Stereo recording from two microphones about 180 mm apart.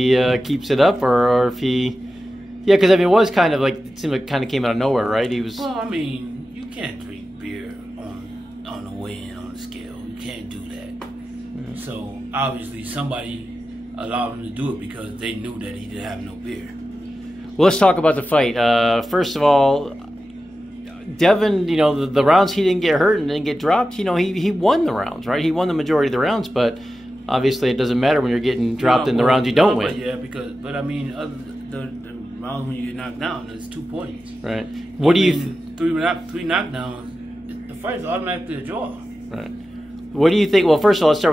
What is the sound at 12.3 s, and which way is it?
A man's voice, 10° right (ahead or behind).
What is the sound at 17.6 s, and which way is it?
A man's voice, 5° left (ahead or behind).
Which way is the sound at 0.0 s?
Centre (ahead or behind).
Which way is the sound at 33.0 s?
Centre (ahead or behind).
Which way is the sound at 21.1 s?
Centre (ahead or behind).